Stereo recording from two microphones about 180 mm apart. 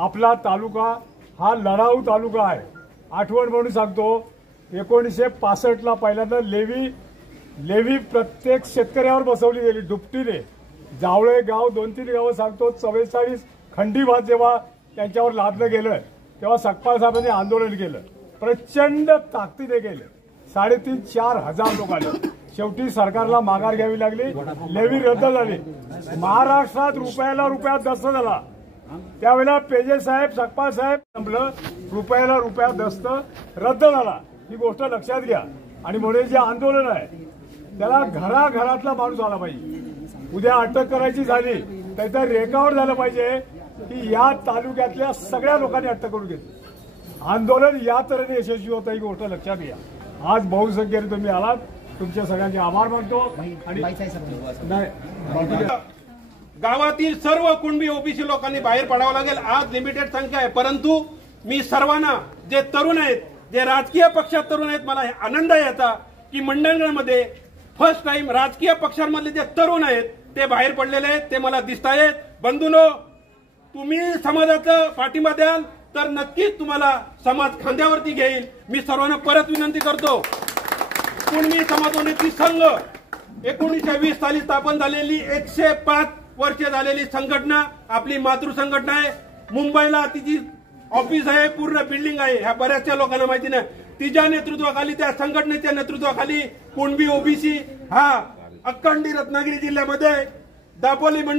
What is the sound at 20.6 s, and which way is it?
Speech, 10° left (ahead or behind).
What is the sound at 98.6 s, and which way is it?
A man's voice, 15° left (ahead or behind).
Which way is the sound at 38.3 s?
10° left (ahead or behind).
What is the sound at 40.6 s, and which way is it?
A man's voice, 15° left (ahead or behind).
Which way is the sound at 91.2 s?
10° left (ahead or behind).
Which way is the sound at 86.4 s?
10° left (ahead or behind).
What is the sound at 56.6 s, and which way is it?
A man's voice, 10° left (ahead or behind).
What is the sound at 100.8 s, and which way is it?
A man's voice, 20° left (ahead or behind).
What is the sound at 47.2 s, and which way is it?
A man's voice, 15° left (ahead or behind).